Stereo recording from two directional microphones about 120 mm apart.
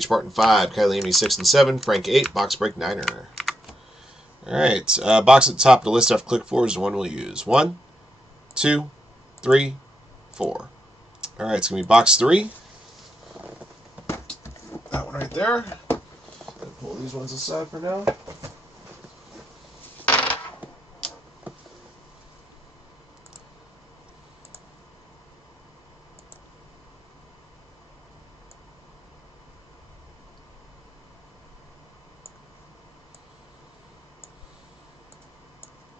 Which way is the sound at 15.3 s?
10° left (ahead or behind).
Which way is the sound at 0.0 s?
Centre (ahead or behind).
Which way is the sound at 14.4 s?
25° left (ahead or behind).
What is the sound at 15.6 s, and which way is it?
Speech, 25° left (ahead or behind).